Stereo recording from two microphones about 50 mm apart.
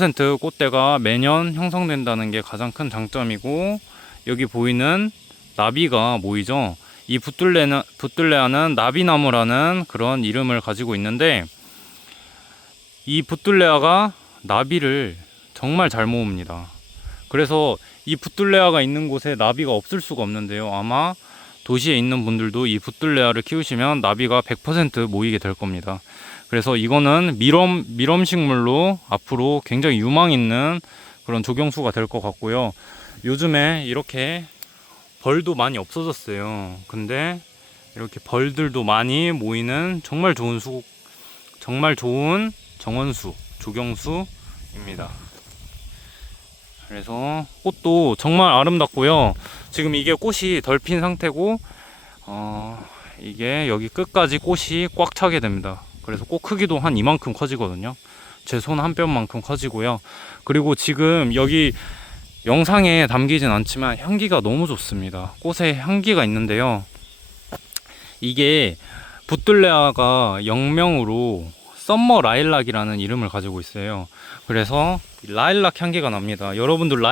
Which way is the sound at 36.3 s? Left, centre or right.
Centre.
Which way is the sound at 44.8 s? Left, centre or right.
Right.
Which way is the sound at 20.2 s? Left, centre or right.
Left.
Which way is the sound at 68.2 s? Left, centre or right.
Centre.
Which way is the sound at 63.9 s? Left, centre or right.
Left.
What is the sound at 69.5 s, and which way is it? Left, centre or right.
Speech, left.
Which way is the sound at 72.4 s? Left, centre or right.
Left.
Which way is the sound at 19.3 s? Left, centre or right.
Left.